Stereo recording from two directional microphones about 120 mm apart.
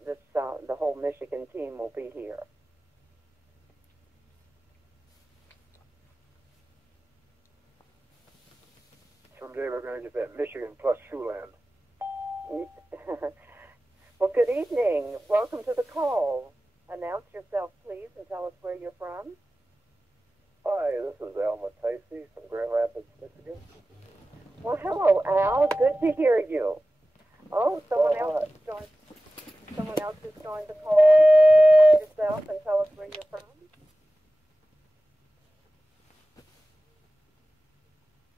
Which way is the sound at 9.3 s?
20° right (ahead or behind).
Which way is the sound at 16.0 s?
20° right (ahead or behind).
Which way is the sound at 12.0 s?
15° right (ahead or behind).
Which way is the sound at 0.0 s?
20° right (ahead or behind).